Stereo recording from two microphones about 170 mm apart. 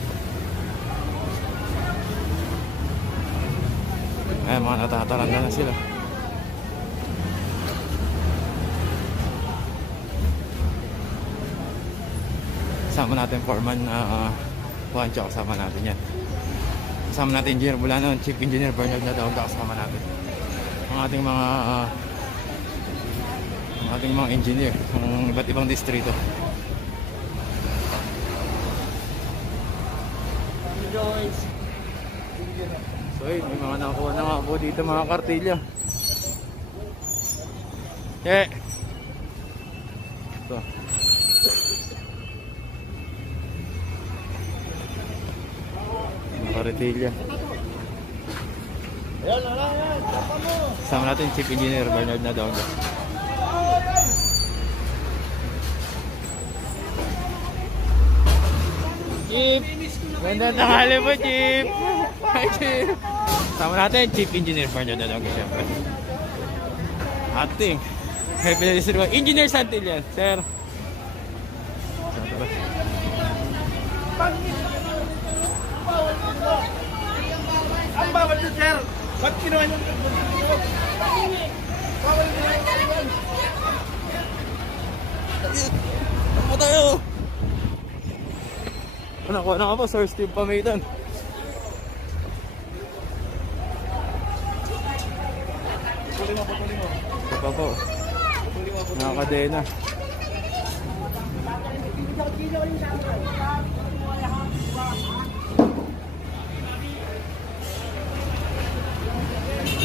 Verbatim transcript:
Ayan, mga natataranda na sila. Kasama natin foreman uh, Juancho, kasama natin yan. Kasama natin Engineer Bulano, Chief Engineer Bernard na daw, kasama natin ang ating mga uh, ang ating mga engineer ng iba't ibang distrito. So yun, may mga nakuha na nga po dito mga kartilya. Eh ito. Kartilya. Sama natin Chief Engineer Bernard na daw. Chief, ganda tanghali po Chief. Hi Chief. Sama natin Chief Engineer Bernard na daw siyempre. Ating Engineer Santillan, sir. Ang bawal nyo, sir! Ba't kinuha nyo? Bawal nyo na yung bawal! Ano tayo? Nakuha na nga po, Sir Steve Pamitan. Patuloy mo, patuloy mo. Ito pa po. Nakakadena.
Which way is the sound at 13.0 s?
20° left (ahead or behind).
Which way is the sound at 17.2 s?
25° left (ahead or behind).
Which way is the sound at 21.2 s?
30° left (ahead or behind).